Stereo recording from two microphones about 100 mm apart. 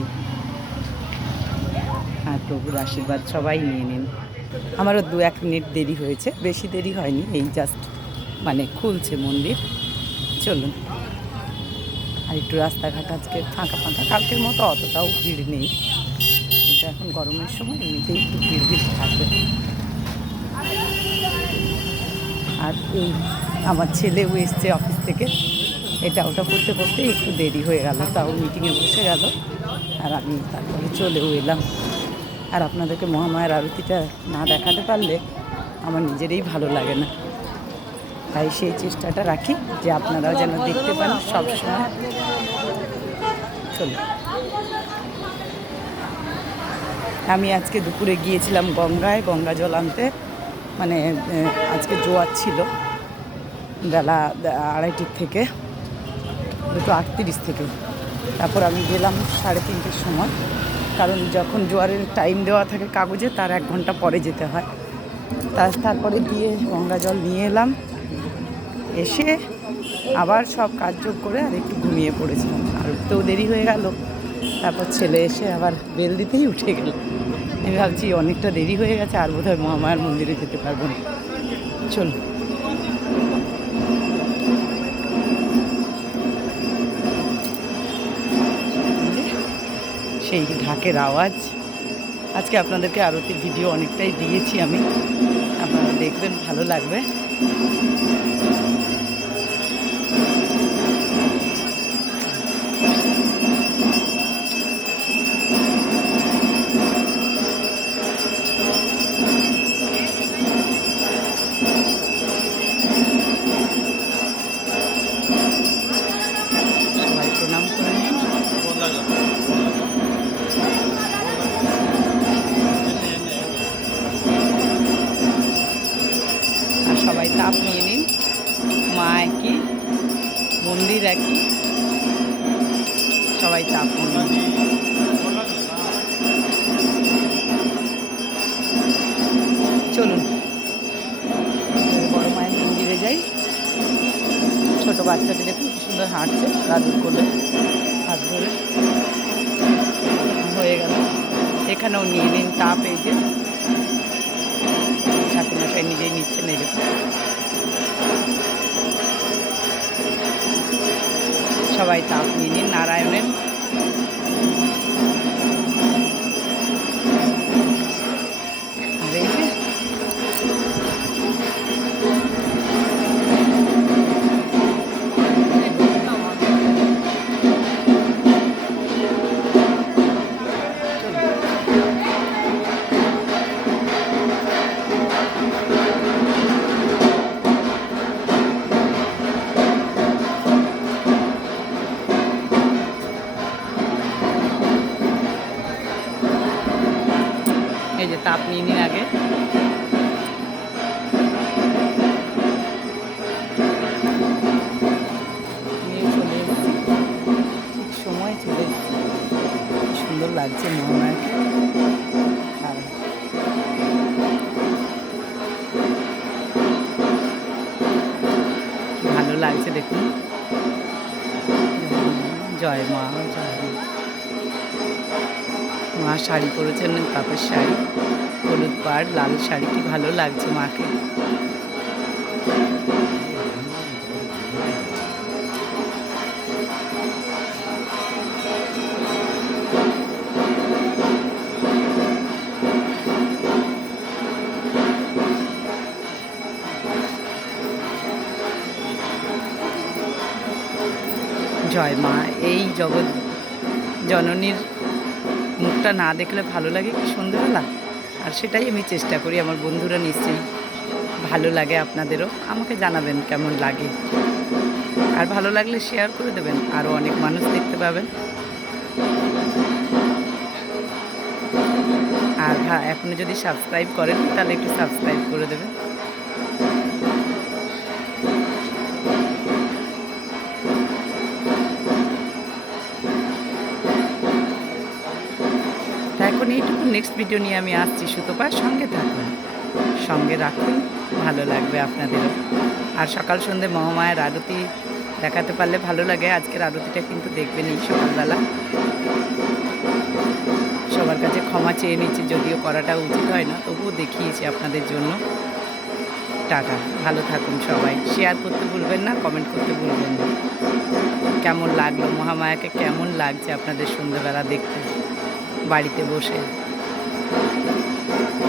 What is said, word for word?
হ্যাঁ, প্রভুর আশীর্বাদ সবাই নিয়ে নিন। আমারও দু এক মিনিট দেরি হয়েছে, বেশি দেরি হয়নি, এই জাস্ট মানে খুলছে মন্দির। চলুন, আর একটু রাস্তাঘাট আজকে ফাঁকা ফাঁকা, কালকের মতো অতটাও ভিড় নেই, কিন্তু এখন গরমের সময় এমনিতেই একটু ভিড় ভিড় থাকবে। আর এই আমার ছেলেও এসছে অফিস থেকে, এটা ওটা করতে করতে একটু দেরি হয়ে গেল, তাও মিটিংয়ে বসে গেল, আর আমি তারপরে চলেও এলাম। আর আপনাদেরকে মহামায়ার আরতিটা না দেখাতে পারলে আমার নিজেরই ভালো লাগে না, তাই সেই চেষ্টাটা রাখি যে আপনারাও যেন দেখতে পান সবসময়। চলো, আমি আজকে দুপুরে গিয়েছিলাম গঙ্গায় গঙ্গা জল আনতে, মানে আজকে জোয়ার ছিল বেলা আড়াইটির থেকে, দুটো আটত্রিশ থেকে। তারপর আমি গেলাম সাড়ে তিনটের সময়, কারণ যখন জোয়ারের টাইম দেওয়া থাকে কাগজে তার এক ঘন্টা পরে যেতে হয়। তারপরে দিয়ে গঙ্গা জল নিয়ে এলাম, এসে আবার সব কাজযোগ করে আর একটু ঘুমিয়ে পড়েছিলাম, আর উঠতেও দেরি হয়ে গেল। তারপর ছেলে এসে আবার বেল দিতেই উঠে গেল। আমি ভাবছি অনেকটা দেরি হয়ে গেছে, আর বোধহয় মহামায়ার মন্দিরে যেতে পারবো না। চলো, সেই ঢাকের আওয়াজ। আজকে আপনাদেরকে আরতির ভিডিও অনেকটাই দিয়েছি আমি, আপনারা দেখবেন, ভালো লাগবে। সবাই প্রণাম করে নিন। সবাই তাপ নিয়ে নিন। মা একই, মন্দির একই, সবাই তাপ নিন। চলুন বড় মায়ের মন্দিরে যাই। ছোট বাচ্চাটি দেখুন কি সুন্দর হাঁটছে, দাদুর কোলে হাত ধরে। হয়ে গেল, এখানেও নিয়ে নিন তাপ। এই যে ঠাকুরমশাই নিজেই নিচ্ছেন, এই দেখুন। সবাই তাপ নিয়ে নিন নারায়ণের। আর এই যে এই যে তাপ নিয়ে নিন আগে। নিয়ে চলে এসেছি, ঠিক সময় চলে এসেছি। সুন্দর লাগছে মহামায়াকে। ভালো লাগছে দেখুন। জয় মা, জয় মা। শাড়ি পরেছেন, তাপের শাড়ি, হলুদ পাড়, লাল শাড়ি। কি ভালো লাগছে মাকে। জয় মা। এই জগৎ জননীর মুখটা না দেখলে ভালো লাগে কি সন্ধ্যেবেলা, আর সেটাই আমি চেষ্টা করি। আমার বন্ধুরা নিশ্চয়ই ভালো লাগে, আপনাদেরও আমাকে জানাবেন কেমন লাগে, আর ভালো লাগলে শেয়ার করে দেবেন, আরও অনেক মানুষ দেখতে পাবেন। আর হ্যাঁ, এখনও যদি সাবস্ক্রাইব করেন তাহলে একটু সাবস্ক্রাইব করে দেবেন। এখন এইটুকু, নেক্সট ভিডিও নিয়ে আমি আসছি। সুতোপার সঙ্গে থাকুন, সঙ্গে রাখুন, ভালো লাগবে আপনাদেরও। আর সকাল সন্ধ্যে মহামায়ার আরতি দেখাতে পারলে ভালো লাগে। আজকের আরতিটা কিন্তু দেখবেনই সকালবেলা। সবার কাছে ক্ষমা চেয়ে নিচ্ছি, যদিও করাটা উচিত হয় না, তবুও দেখিয়েছি আপনাদের জন্য। টাটা, ভালো থাকুন সবাই। শেয়ার করতে ভুলবেন না, কমেন্ট করতে ভুলবেন না। কেমন লাগলো মহামায়াকে, কেমন লাগছে আপনাদের সন্ধ্যেবেলা দেখতে বাড়িতে বসে।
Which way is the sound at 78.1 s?
20° left (ahead or behind).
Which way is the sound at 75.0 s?
15° left (ahead or behind).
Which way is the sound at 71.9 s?
10° left (ahead or behind).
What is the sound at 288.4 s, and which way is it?
Speech, centre (ahead or behind).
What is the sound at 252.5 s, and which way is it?
Speech, centre (ahead or behind).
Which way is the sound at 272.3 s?
10° right (ahead or behind).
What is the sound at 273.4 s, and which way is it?
Speech, 5° right (ahead or behind).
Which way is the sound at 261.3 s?
5° right (ahead or behind).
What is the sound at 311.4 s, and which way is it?
Speech, centre (ahead or behind).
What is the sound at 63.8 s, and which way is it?
Speech, 5° right (ahead or behind).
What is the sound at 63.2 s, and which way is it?
Speech, 15° right (ahead or behind).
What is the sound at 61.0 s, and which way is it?
Speech, 40° left (ahead or behind).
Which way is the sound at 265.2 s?
5° right (ahead or behind).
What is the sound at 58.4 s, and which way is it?
Speech, 20° left (ahead or behind).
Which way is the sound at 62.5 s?
5° right (ahead or behind).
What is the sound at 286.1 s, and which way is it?
Music, centre (ahead or behind).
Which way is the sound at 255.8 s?
Centre (ahead or behind).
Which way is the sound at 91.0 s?
5° right (ahead or behind).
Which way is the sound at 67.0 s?
10° left (ahead or behind).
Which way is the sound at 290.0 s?
10° right (ahead or behind).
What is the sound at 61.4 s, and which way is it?
Speech, 25° left (ahead or behind).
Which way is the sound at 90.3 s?
5° right (ahead or behind).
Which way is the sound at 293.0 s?
5° right (ahead or behind).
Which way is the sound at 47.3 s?
5° left (ahead or behind).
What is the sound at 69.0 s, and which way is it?
Speech, 15° left (ahead or behind).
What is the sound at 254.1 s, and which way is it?
Speech, centre (ahead or behind).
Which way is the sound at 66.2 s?
20° left (ahead or behind).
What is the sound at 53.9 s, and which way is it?
Speech, 20° left (ahead or behind).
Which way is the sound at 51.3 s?
Centre (ahead or behind).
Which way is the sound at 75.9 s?
35° left (ahead or behind).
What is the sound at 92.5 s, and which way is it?
Speech, 10° right (ahead or behind).